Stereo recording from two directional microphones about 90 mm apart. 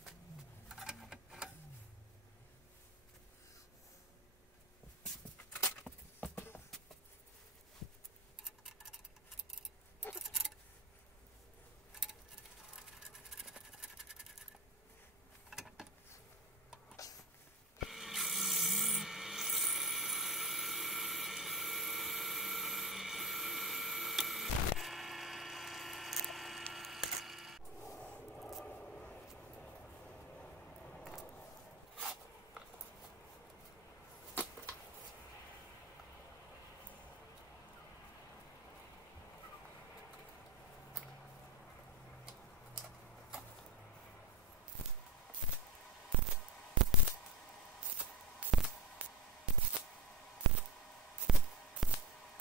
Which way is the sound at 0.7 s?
5° right (ahead or behind).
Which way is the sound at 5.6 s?
10° left (ahead or behind).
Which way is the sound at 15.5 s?
5° right (ahead or behind).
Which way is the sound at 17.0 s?
40° left (ahead or behind).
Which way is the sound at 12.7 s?
5° right (ahead or behind).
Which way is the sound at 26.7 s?
Centre (ahead or behind).